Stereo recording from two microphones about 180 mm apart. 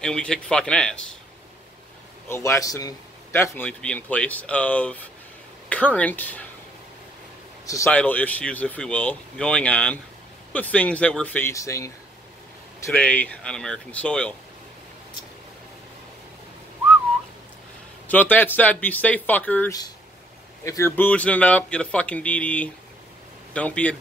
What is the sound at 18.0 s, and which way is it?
Speech, 10° left (ahead or behind).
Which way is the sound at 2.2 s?
15° left (ahead or behind).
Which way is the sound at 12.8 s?
5° left (ahead or behind).